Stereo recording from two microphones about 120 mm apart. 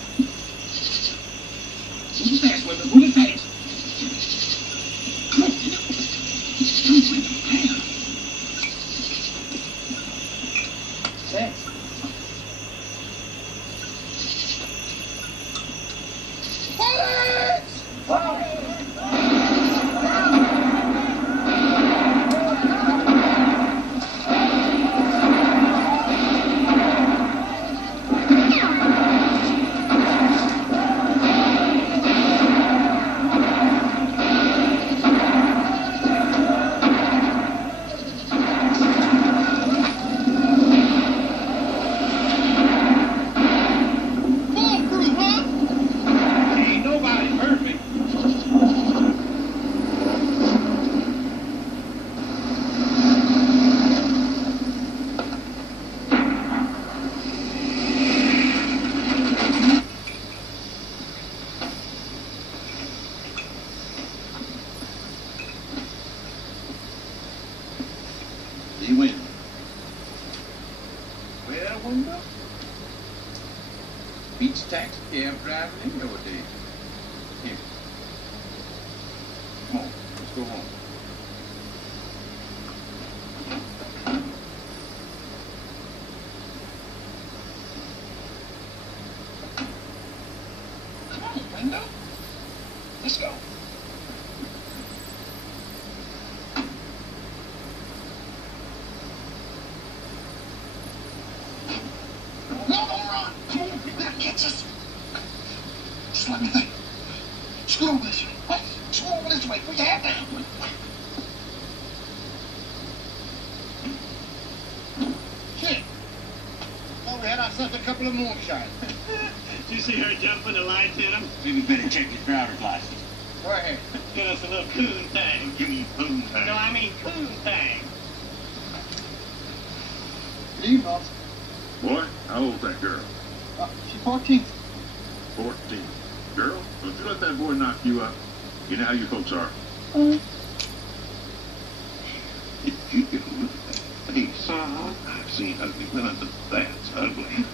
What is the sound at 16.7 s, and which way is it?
Child singing, 15° left (ahead or behind).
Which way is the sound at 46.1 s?
15° left (ahead or behind).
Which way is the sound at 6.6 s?
55° left (ahead or behind).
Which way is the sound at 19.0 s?
15° left (ahead or behind).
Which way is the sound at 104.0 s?
15° left (ahead or behind).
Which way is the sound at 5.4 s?
15° left (ahead or behind).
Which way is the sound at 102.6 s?
15° left (ahead or behind).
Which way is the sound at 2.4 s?
15° left (ahead or behind).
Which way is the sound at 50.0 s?
15° left (ahead or behind).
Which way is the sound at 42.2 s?
15° left (ahead or behind).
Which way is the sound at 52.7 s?
15° left (ahead or behind).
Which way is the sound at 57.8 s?
15° left (ahead or behind).